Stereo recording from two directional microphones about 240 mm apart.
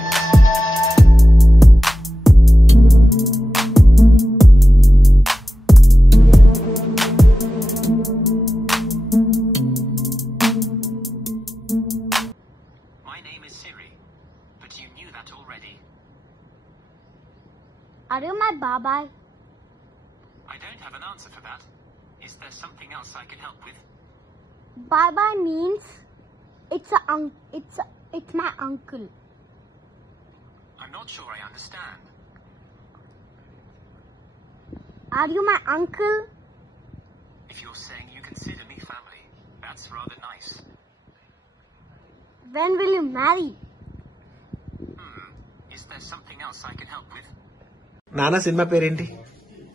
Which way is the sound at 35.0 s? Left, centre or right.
Centre.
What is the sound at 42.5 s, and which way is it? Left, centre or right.
Speech, centre.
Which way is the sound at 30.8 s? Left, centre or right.
Centre.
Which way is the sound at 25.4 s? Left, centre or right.
Right.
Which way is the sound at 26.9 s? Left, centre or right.
Centre.